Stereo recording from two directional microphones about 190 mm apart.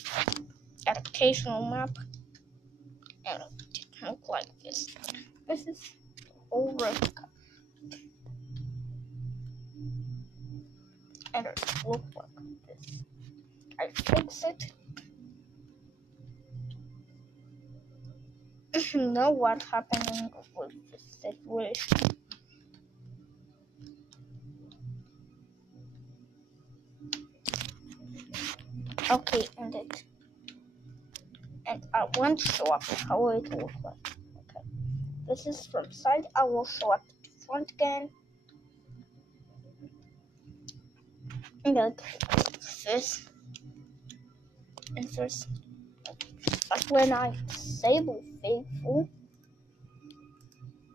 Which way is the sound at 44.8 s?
5° left (ahead or behind).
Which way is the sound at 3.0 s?
15° left (ahead or behind).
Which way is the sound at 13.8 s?
5° left (ahead or behind).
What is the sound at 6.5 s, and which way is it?
Speech, 10° left (ahead or behind).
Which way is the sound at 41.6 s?
5° left (ahead or behind).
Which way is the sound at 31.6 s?
5° left (ahead or behind).